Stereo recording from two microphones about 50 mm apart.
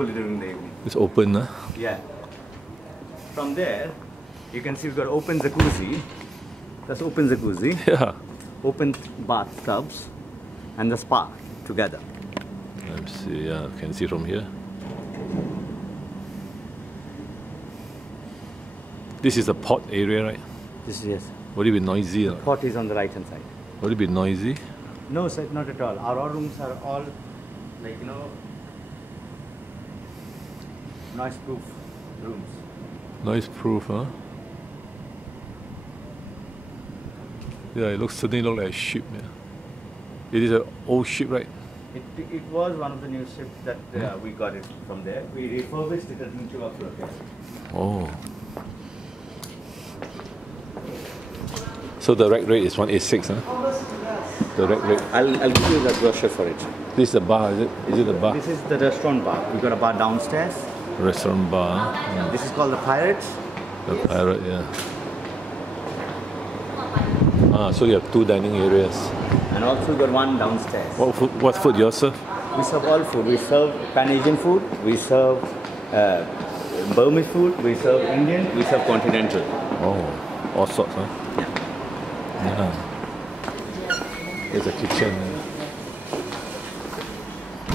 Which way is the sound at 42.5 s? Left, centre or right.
Centre.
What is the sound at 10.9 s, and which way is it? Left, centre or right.
Speech, left.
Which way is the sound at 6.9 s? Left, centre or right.
Left.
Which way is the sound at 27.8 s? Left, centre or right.
Right.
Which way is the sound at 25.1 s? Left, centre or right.
Left.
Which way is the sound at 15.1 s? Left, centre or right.
Left.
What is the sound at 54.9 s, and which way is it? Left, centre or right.
A man's voice, right.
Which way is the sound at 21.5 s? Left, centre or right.
Centre.